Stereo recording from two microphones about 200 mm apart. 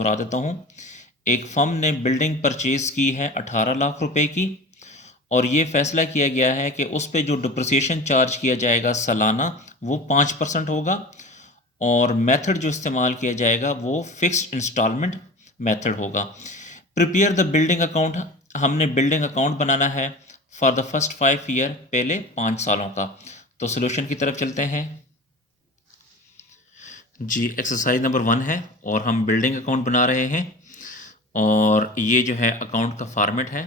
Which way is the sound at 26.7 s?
35° left (ahead or behind).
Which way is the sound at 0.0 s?
35° left (ahead or behind).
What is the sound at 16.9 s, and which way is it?
Speech, 35° left (ahead or behind).